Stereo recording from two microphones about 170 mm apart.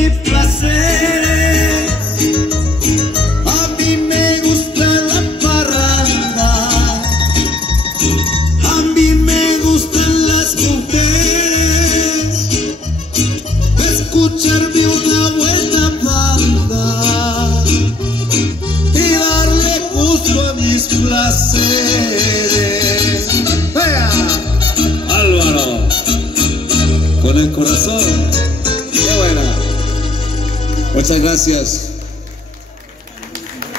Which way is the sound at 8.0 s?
35° left (ahead or behind).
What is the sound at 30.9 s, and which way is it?
Speech, 35° left (ahead or behind).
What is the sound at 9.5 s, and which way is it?
Music, 35° left (ahead or behind).